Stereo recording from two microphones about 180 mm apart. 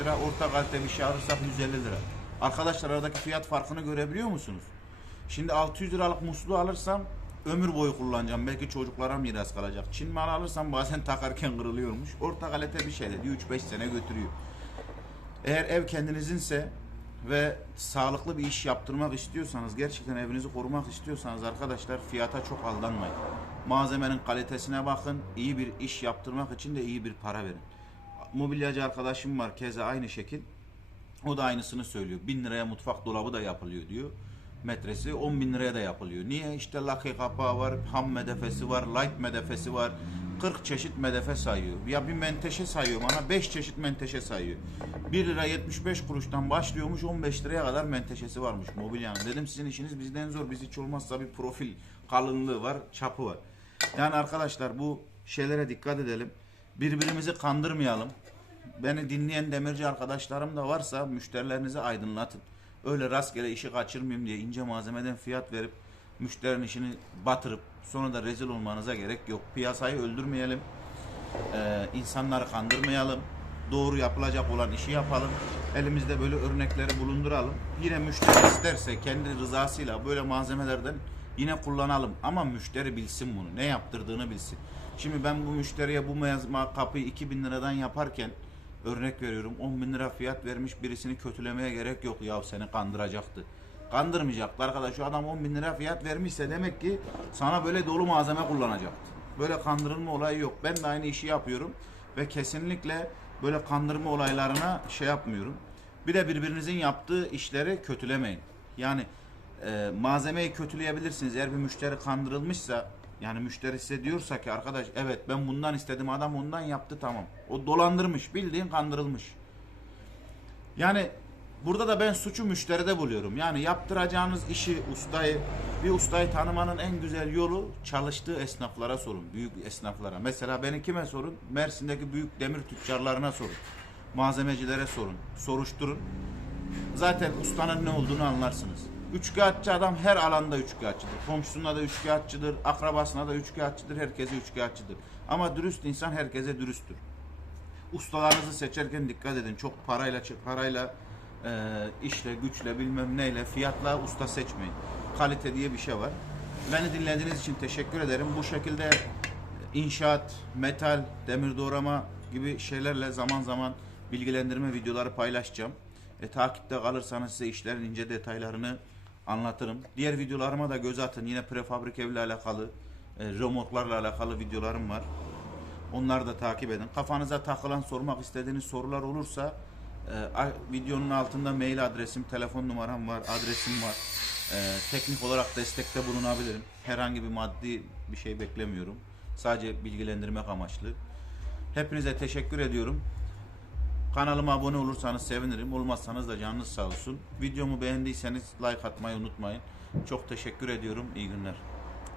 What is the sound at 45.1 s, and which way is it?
A man's voice, centre (ahead or behind).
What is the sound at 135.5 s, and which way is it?
A man's voice, centre (ahead or behind).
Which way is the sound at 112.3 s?
5° left (ahead or behind).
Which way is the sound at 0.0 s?
5° left (ahead or behind).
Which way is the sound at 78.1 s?
20° right (ahead or behind).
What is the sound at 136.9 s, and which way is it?
A man's voice, centre (ahead or behind).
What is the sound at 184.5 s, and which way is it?
A man's voice, centre (ahead or behind).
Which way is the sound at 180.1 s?
Centre (ahead or behind).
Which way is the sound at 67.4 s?
5° left (ahead or behind).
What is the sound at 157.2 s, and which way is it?
A man's voice, centre (ahead or behind).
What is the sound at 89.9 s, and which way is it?
A man's voice, centre (ahead or behind).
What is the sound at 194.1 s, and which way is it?
A man's voice, 5° left (ahead or behind).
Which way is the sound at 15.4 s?
Centre (ahead or behind).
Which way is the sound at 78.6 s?
5° left (ahead or behind).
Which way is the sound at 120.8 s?
Centre (ahead or behind).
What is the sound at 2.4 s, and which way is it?
Speech, 5° left (ahead or behind).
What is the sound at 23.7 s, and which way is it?
A man's voice, centre (ahead or behind).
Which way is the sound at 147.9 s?
Centre (ahead or behind).